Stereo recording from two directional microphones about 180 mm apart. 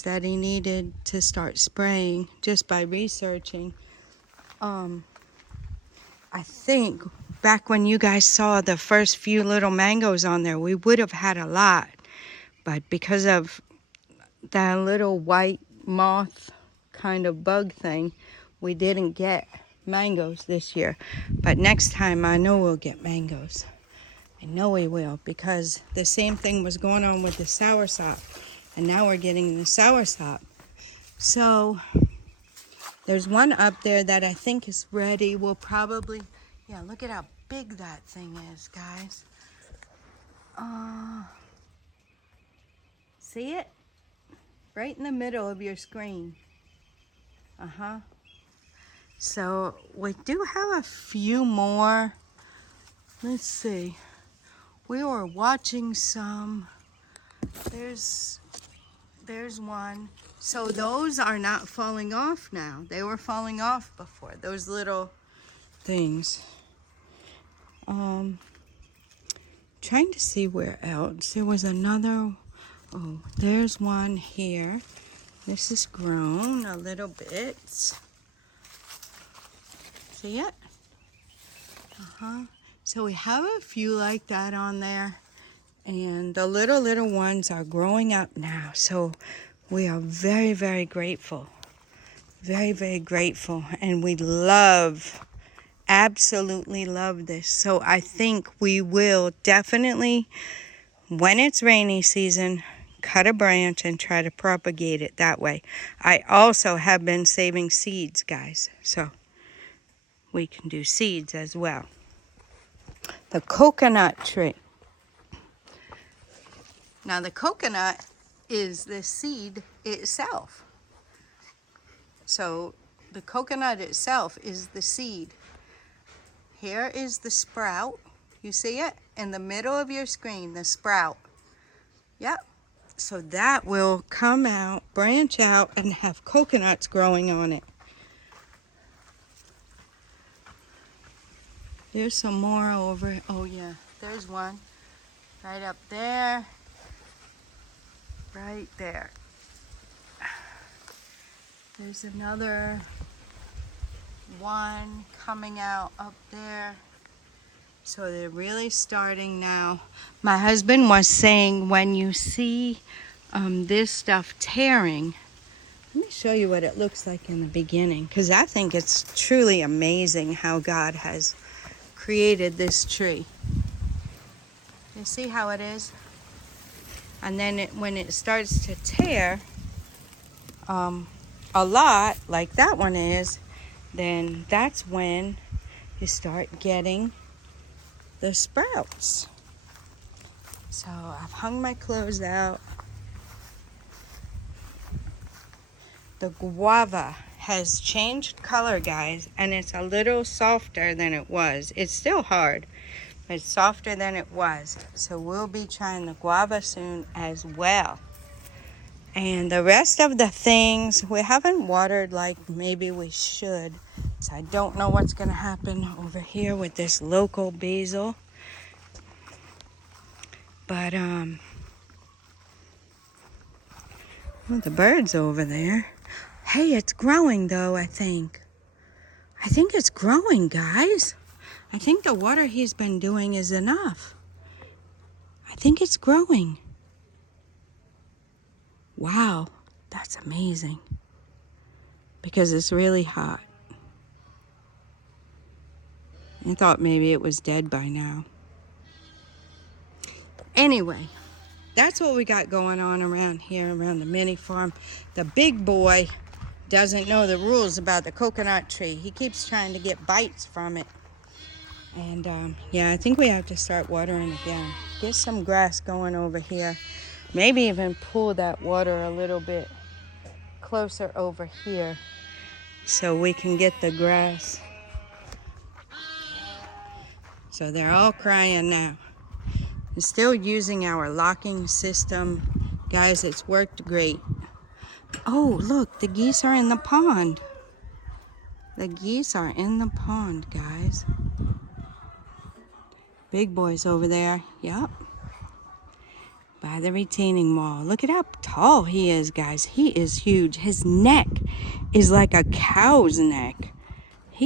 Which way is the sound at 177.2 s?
Centre (ahead or behind).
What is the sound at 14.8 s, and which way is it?
Speech, 20° left (ahead or behind).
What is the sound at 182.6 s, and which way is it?
Speech, 20° right (ahead or behind).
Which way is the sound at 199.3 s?
25° right (ahead or behind).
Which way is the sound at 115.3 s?
10° right (ahead or behind).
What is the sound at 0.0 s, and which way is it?
Speech, 20° right (ahead or behind).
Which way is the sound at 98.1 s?
5° right (ahead or behind).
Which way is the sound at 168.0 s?
25° right (ahead or behind).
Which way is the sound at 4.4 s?
10° right (ahead or behind).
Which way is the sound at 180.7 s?
Centre (ahead or behind).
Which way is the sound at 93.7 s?
10° right (ahead or behind).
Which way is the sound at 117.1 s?
5° right (ahead or behind).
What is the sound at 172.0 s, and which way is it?
Speech, centre (ahead or behind).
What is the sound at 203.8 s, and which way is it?
A woman's voice, 15° right (ahead or behind).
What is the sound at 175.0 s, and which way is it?
Speech, 5° right (ahead or behind).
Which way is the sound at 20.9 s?
Centre (ahead or behind).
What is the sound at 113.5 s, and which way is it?
Speech, 20° right (ahead or behind).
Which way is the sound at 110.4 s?
10° right (ahead or behind).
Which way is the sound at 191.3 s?
15° right (ahead or behind).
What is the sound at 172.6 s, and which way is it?
Speech, 15° right (ahead or behind).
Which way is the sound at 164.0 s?
Centre (ahead or behind).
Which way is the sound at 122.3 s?
Centre (ahead or behind).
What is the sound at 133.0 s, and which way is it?
A woman's voice, centre (ahead or behind).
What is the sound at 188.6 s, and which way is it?
Speech, 25° right (ahead or behind).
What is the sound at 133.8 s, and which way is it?
Speech, 15° right (ahead or behind).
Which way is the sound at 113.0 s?
5° right (ahead or behind).